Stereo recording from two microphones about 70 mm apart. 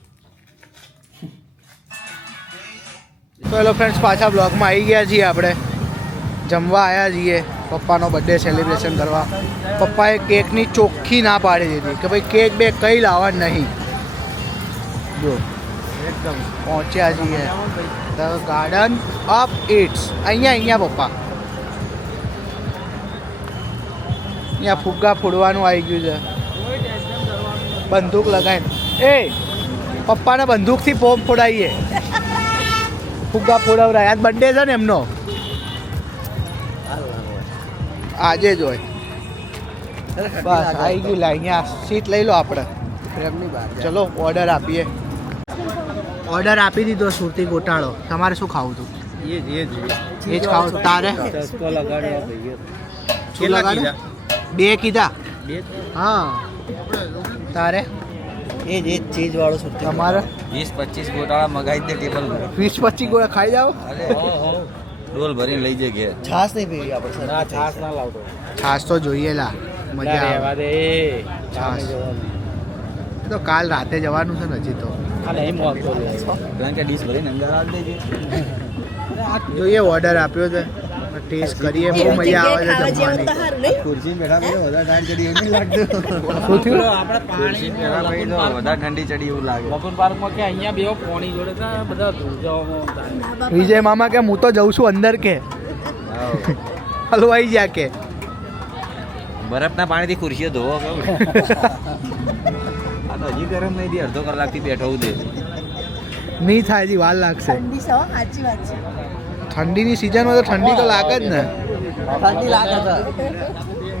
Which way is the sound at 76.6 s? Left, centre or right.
Right.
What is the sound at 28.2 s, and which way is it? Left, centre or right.
Speech, right.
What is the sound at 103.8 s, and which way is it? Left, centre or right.
Speech, centre.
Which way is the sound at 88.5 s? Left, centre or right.
Centre.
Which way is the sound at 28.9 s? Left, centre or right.
Left.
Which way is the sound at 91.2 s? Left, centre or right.
Left.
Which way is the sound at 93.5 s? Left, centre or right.
Centre.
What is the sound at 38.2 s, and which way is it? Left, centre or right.
Speech, centre.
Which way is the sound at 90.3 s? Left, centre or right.
Centre.